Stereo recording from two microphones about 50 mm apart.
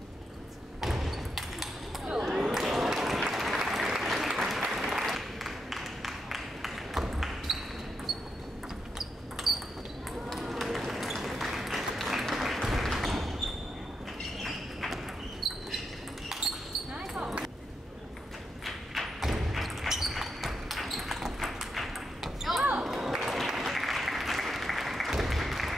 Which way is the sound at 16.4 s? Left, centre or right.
Centre.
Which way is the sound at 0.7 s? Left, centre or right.
Centre.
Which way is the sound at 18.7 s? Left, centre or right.
Centre.